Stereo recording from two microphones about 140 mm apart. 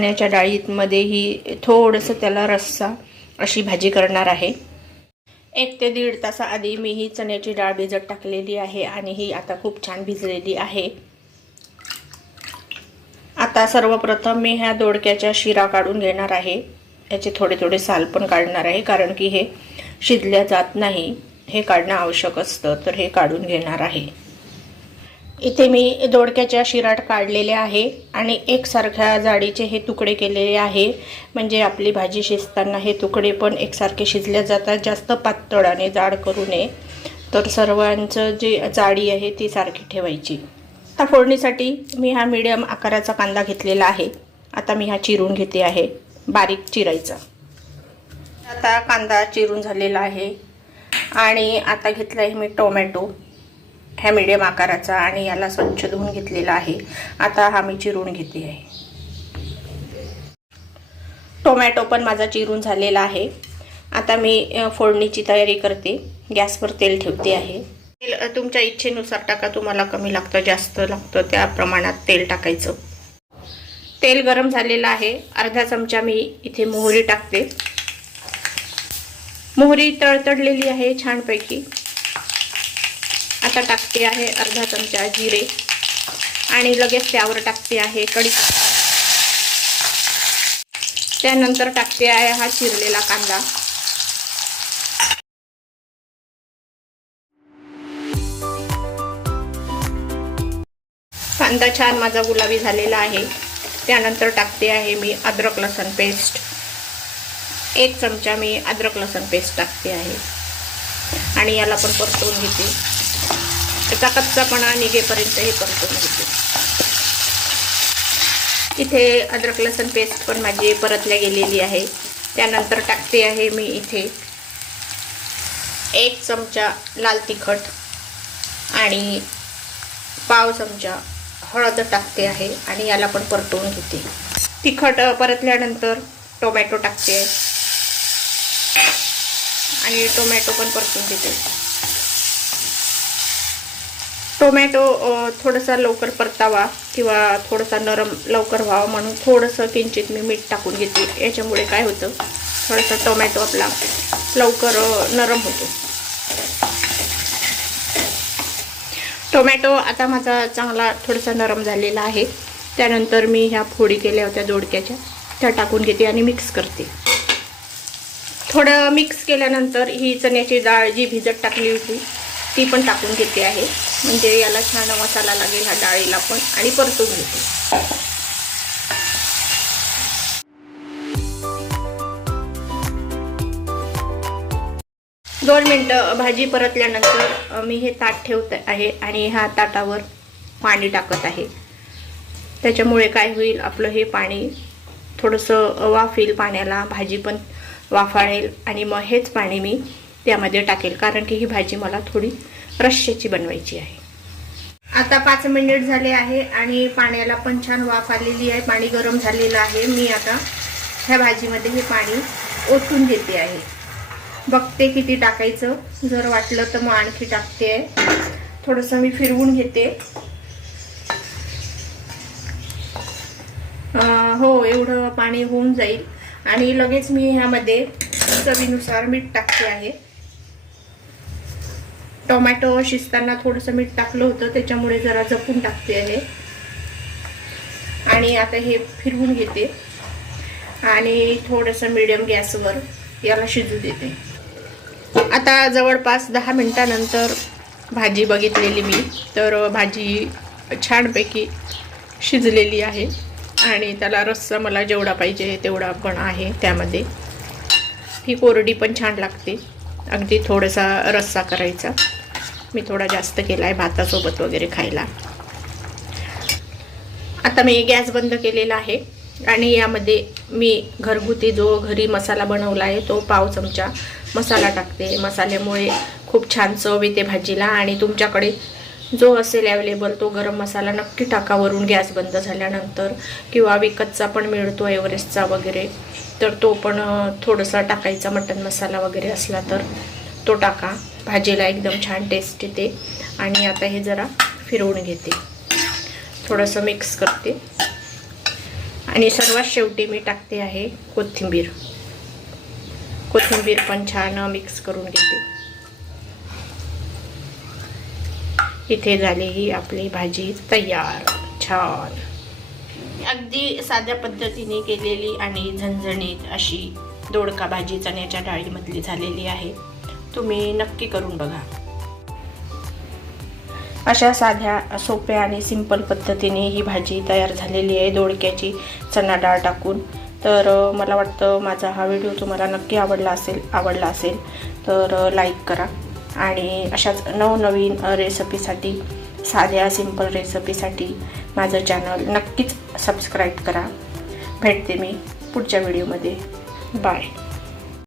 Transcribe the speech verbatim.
चण्याच्या डाळीमध्येही थोडंसं त्याला रस्सा अशी भाजी करणार आहे. एक ते दीड तासाआधी मी ही चण्याची डाळ भिजत टाकलेली आहे आणि ही आता खूप छान भिजलेली आहे. आता सर्वप्रथम मी ह्या दोडक्याच्या शिरा काढून घेणार आहे. याचे थोडे थोडे साल पण काढणार आहे, कारण की हे शिजल्या जात नाही, हे काढणं आवश्यक असतं, तर हे काढून घेणार आहे. इथे मी दोडक्याच्या शिरा काढलेल्या आहे आणि एकसारख्या जाडीचे हे तुकडे केलेले आहे, म्हणजे आपली भाजी शिजताना हे तुकडे पण एकसारखे शिजल्या जातात. जास्त पातळ आणि जाड करू नये, तर सर्वांचं जी जाडी आहे ती सारखी ठेवायची. आता फोडणीसाठी मी हा मीडियम आकाराचा कांदा घेतलेला आहे. आता मी हा चिरून घेते आहे, बारीक चिरायचा. आता कांदा चिरून झालेला आहे आणि आता घेतला आहे मी टोमॅटो ह्या मीडियम आकाराचा आणि याला स्वच्छ धुवून घेतलेला आहे. आता हा मी चिरून घेते आहे. टोमॅटो पण माझा चिरून झालेला आहे. आता मी फोडणीची तयारी करते. गॅसवर तेल ठेवते आहे. तेल तुमच्या इच्छेनुसार टाका, तुम्हाला कमी लागतं जास्त लागतं त्या प्रमाणात तेल टाकायचं. तेल गरम झालेलं आहे. अर्धा चमचा मी इथे मोहरी टाकते. मोहरी तळतळलेली आहे छानपैकी. आता टाकते आहे अर्धा चमचा जिरे आणि लगेच त्यावर टाकते आहे कढीपत्ता. त्यानंतर टाकते आहे हा चिरलेला कांदा. कांदा छान माझा गुलाबी झालेला आहे. त्यानंतर टाकते आहे मी अद्रक लसूण पेस्ट. एक चमचा मी अद्रक लसूण पेस्ट टाकते आहे आणि याला पण परतवून घेते. त्याचा कच्चापणा निघेपर्यंत हे परतवून घेते. इथे अद्रक लसूण पेस्ट पण माझी परतल्या गेलेली आहे. त्यानंतर टाकते आहे मी इथे एक चमचा लाल तिखट आणि पाव चमचा हळद टाकते आहे आणि याला पण परतवून घेते. तिखट परतल्यानंतर टोमॅटो टाकते आहे आणि टोमॅटो पण परतून घेते. टोमॅटो थोडासा लवकर परतावा किंवा थोडासा नरम लवकर व्हावा म्हणून थोडंसं किंचित मी मीठ टाकून घेते. याच्यामुळे काय होतं, थोडासा टोमॅटो आपला लवकर नरम होतो. टोमॅटो आता माझा चांगला थोडासा नरम झालेला आहे. त्यानंतर मी ह्या फोडी केल्या होत्या दोडक्याच्या त्या टाकून घेते आणि मिक्स करते. थोडं मिक्स केल्यानंतर ही चण्याची डाळ जी भिजत टाकली होती ती पण टाकून घेते आहे, म्हणजे याला छान मसाला लागेल ह्या डाळीला पण, आणि परतून घेते. दोन मिनटं भाजी परतल्यानंतर मी हे ताट ठेवते आहे आणि ह्या ताटावर पाणी टाकत आहे. त्याच्यामुळे काय होईल, आपलं हे पाणी थोडंसं वाफ येईल पाण्याला, भाजी पण वाफाळेल आणि मग हेच पाणी मी त्यामध्ये टाकेल, कारण की ही भाजी मला थोडी रश्श्याची बनवायची आहे. आता पाच मिनिट झाले आहे आणि पाण्याला पण छान वाफ आलेली आहे, पाणी गरम झालेलं आहे. मी आता ह्या भाजीमध्ये हे पाणी ओतून देते आहे. बघते किती टाकायचं, जर वाटलं तर मग आणखी टाकते आहे. थोडंसं मी फिरवून घेते. हो, एवढं पाणी होऊन जाईल आणि लगेच मी ह्यामध्ये चवीनुसार मीठ टाकते आहे. टोमॅटो शिजताना थोडंसं मीठ टाकलं होतं, त्याच्यामुळे जरा जपून टाकते आहे. आणि आता हे फिरवून घेते आणि थोडंसं मीडियम गॅसवर याला शिजू देते. आता जवळपास दहा मिनिटानंतर भाजी बघितलेली मी, तर भाजी छानपैकी शिजलेली आहे आणि त्याला रस्सा मला जेवढा पाहिजे तेवढा पण आहे त्यामध्ये. ही कोरडी पण छान लागते, अगदी थोडासा रस्सा करायचा. मी थोडा जास्त केला आहे भातासोबत वगैरे खायला. आता मी गॅस बंद केलेला आहे आणि यामध्ये मी घरगुती जो घरी मसाला बनवला आहे तो पाव चमचा मसाला टाकते. मसाल्यामुळे खूप छान चव येते भाजीला. आणि तुमच्याकडे जो असेल अवेलेबल तो गरम मसाला नक्की टाका वरून गॅस बंद झाल्यानंतर, किंवा विकतचा पण मिळतो एव्हरेस्टचा वगैरे, तर तो पण थोडासा टाकायचा. मटन मसाला वगैरे असला तर तो टाका, भाजीला एकदम छान टेस्ट येते. आणि आता हे जरा फिरवून घेते, थोडंसं मिक्स करते आणि सर्वात शेवटी मी टाकते आहे कोथिंबीर. कोथिंबीर पण छान मिक्स करून घेते. इथे झाली ही आपली भाजी तयार. छान अगदी साध्या पद्धतीने केलेली आणि झणझणीत अशी दोडका भाजी चण्याच्या डाळीमधली झालेली आहे. तुम्ही नक्की करून बघा. अशा साध्या सोप्या आणि सिंपल पद्धतीने ही भाजी तयार झालेली आहे दोडक्याची चणा डाळ टाकून. तर मला वाटतं माझा हा व्हिडिओ तुम्हाला नक्की आवडला असेल आवडला असेल तर लाईक करा. आणि अशाच नवनवीन रेसिपीसाठी, साध्या सिंपल रेसिपीसाठी माझं चॅनल नक्कीच सबस्क्राईब करा. भेटते मी पुढच्या व्हिडिओमध्ये. बाय.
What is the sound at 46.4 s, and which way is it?
A woman's voice, 5° left (ahead or behind).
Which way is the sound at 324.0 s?
10° left (ahead or behind).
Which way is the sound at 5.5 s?
10° left (ahead or behind).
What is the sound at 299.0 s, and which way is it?
Speech, 10° left (ahead or behind).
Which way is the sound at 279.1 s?
Centre (ahead or behind).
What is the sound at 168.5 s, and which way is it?
Speech, 5° left (ahead or behind).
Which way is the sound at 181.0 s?
Centre (ahead or behind).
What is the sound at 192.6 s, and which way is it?
A woman's voice, 10° left (ahead or behind).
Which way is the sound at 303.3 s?
10° left (ahead or behind).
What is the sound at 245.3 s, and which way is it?
Speech, centre (ahead or behind).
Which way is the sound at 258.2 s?
5° left (ahead or behind).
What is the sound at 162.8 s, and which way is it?
Speech, 5° left (ahead or behind).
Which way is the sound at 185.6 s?
10° left (ahead or behind).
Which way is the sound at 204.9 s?
75° right (ahead or behind).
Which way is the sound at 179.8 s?
10° right (ahead or behind).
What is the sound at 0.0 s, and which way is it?
A woman's voice, 5° left (ahead or behind).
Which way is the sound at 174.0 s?
15° left (ahead or behind).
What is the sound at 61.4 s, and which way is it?
A woman's voice, 5° left (ahead or behind).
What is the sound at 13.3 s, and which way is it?
A woman's voice, 5° left (ahead or behind).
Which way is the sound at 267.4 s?
Centre (ahead or behind).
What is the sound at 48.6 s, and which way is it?
A woman's voice, centre (ahead or behind).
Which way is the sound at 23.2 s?
Centre (ahead or behind).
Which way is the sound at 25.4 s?
5° left (ahead or behind).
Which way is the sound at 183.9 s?
Centre (ahead or behind).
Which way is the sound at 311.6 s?
10° left (ahead or behind).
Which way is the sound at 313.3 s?
5° left (ahead or behind).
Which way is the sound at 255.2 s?
5° left (ahead or behind).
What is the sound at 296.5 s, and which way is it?
A woman's voice, 5° left (ahead or behind).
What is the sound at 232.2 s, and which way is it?
A woman's voice, 85° right.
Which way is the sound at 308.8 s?
10° left (ahead or behind).